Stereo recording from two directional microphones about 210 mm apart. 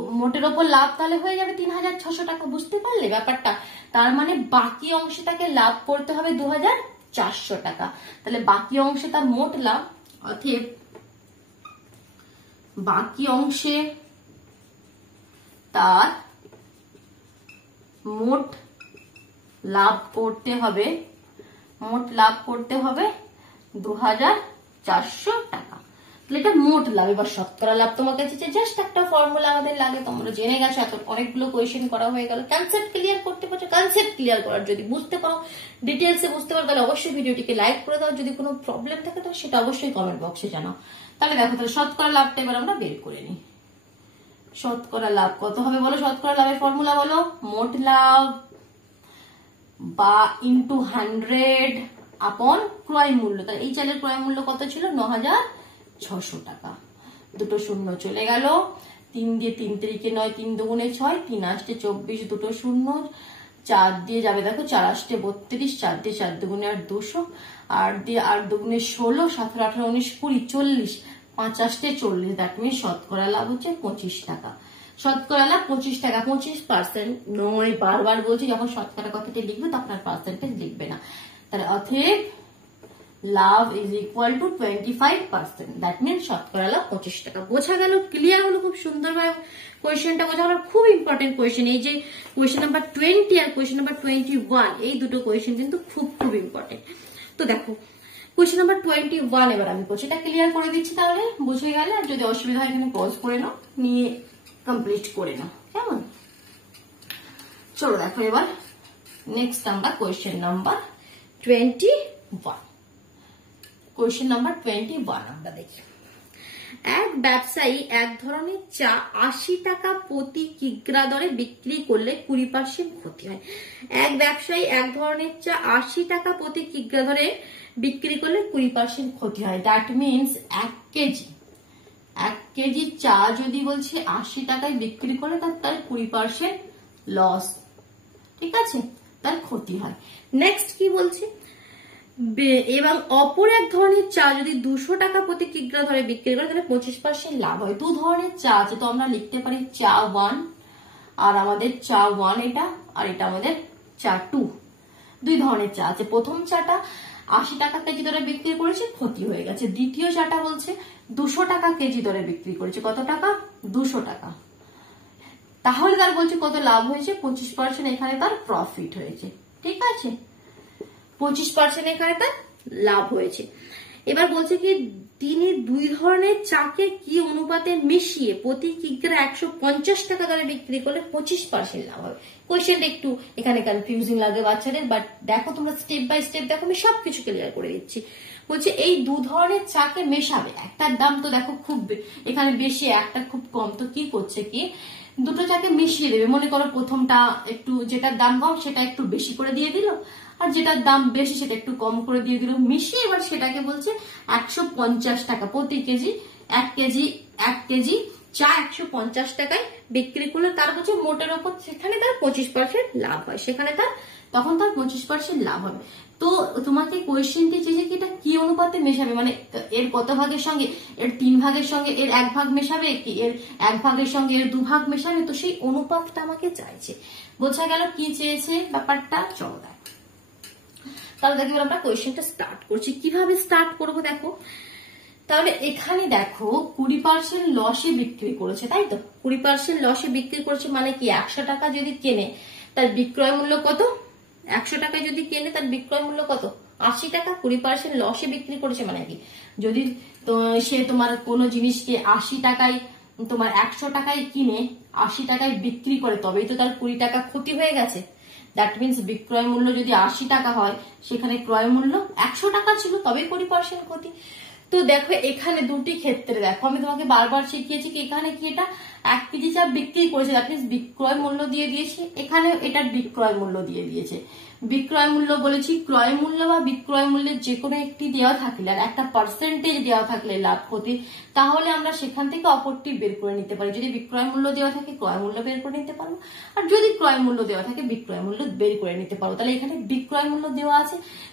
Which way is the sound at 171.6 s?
35° right (ahead or behind).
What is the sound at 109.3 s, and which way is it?
Speech, 20° right (ahead or behind).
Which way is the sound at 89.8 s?
50° right (ahead or behind).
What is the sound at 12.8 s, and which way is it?
Speech, 15° right (ahead or behind).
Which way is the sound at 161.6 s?
15° right (ahead or behind).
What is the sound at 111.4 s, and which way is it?
Speech, 40° right (ahead or behind).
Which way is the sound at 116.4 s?
45° right (ahead or behind).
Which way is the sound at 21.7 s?
10° right (ahead or behind).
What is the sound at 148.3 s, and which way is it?
A woman's voice, 20° right (ahead or behind).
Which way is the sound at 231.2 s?
35° right (ahead or behind).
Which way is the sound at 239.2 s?
40° right (ahead or behind).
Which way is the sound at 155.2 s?
25° right (ahead or behind).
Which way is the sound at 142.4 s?
50° right (ahead or behind).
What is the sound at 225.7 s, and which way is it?
A woman's voice, 35° right (ahead or behind).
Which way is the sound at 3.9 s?
15° right (ahead or behind).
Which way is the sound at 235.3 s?
40° right (ahead or behind).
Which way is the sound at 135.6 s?
15° right (ahead or behind).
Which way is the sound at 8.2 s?
15° right (ahead or behind).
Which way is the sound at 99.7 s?
15° right (ahead or behind).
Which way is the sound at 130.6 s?
Centre (ahead or behind).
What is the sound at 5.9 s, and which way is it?
Speech, 25° right (ahead or behind).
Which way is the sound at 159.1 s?
25° right (ahead or behind).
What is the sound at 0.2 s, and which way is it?
Speech, 20° right (ahead or behind).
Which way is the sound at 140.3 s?
40° right (ahead or behind).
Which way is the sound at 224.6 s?
20° right (ahead or behind).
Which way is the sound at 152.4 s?
15° right (ahead or behind).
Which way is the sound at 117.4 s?
45° right (ahead or behind).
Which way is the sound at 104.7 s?
10° right (ahead or behind).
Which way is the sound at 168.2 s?
15° right (ahead or behind).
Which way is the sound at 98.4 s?
50° right (ahead or behind).